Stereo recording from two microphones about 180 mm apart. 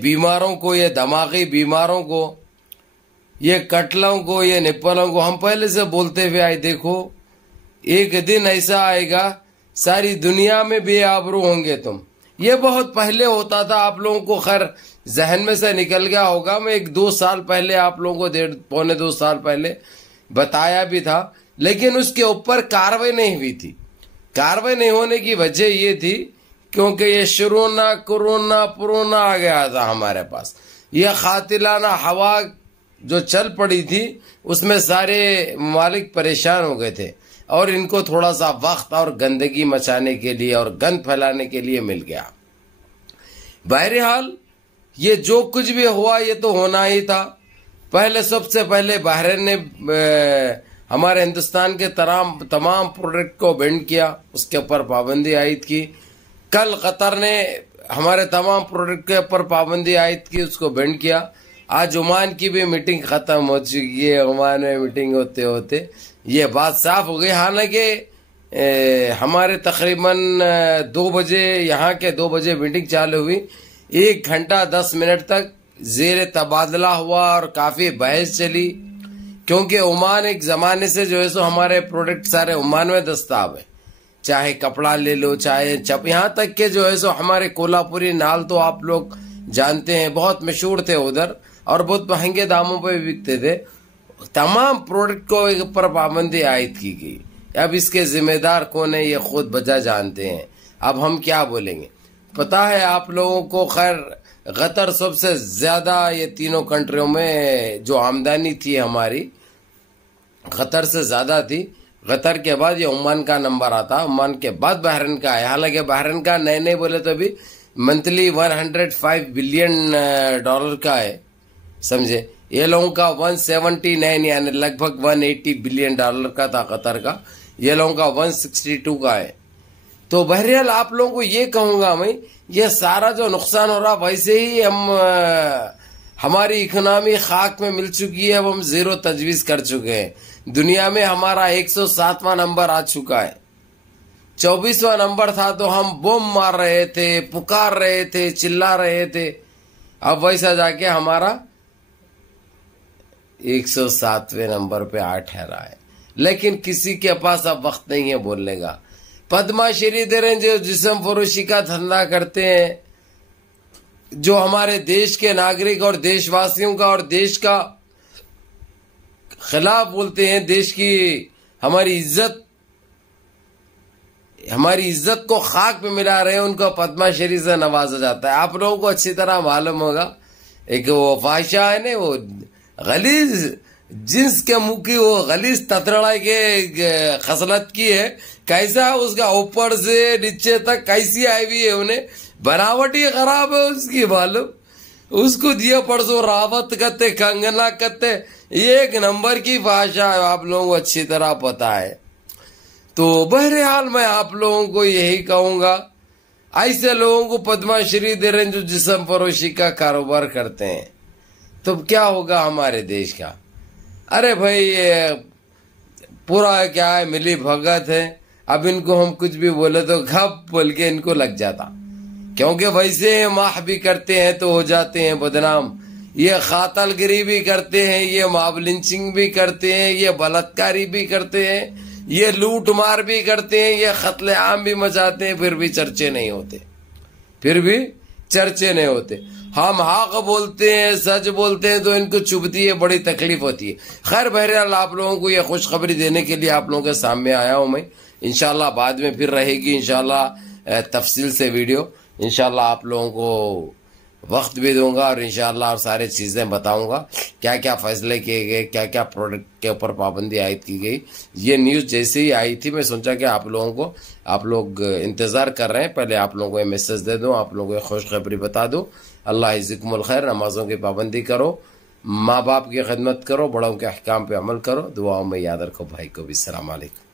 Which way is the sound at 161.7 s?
15° left (ahead or behind).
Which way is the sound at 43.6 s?
15° left (ahead or behind).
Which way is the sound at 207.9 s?
15° left (ahead or behind).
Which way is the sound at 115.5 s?
15° left (ahead or behind).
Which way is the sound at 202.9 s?
15° left (ahead or behind).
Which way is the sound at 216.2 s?
15° left (ahead or behind).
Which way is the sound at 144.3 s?
15° left (ahead or behind).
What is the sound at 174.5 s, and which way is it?
Speech, 15° left (ahead or behind).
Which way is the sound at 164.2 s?
15° left (ahead or behind).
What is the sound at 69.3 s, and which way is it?
Speech, 15° left (ahead or behind).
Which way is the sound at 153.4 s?
15° left (ahead or behind).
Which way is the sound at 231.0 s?
15° left (ahead or behind).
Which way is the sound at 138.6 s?
15° left (ahead or behind).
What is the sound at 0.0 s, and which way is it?
A man's voice, 15° left (ahead or behind).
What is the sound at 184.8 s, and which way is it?
A man's voice, 15° left (ahead or behind).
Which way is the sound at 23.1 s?
15° left (ahead or behind).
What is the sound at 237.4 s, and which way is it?
A man's voice, 15° left (ahead or behind).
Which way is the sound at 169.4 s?
15° left (ahead or behind).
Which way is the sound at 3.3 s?
15° left (ahead or behind).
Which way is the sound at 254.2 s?
15° left (ahead or behind).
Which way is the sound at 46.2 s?
15° left (ahead or behind).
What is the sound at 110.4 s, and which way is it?
Speech, 15° left (ahead or behind).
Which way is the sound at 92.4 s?
15° left (ahead or behind).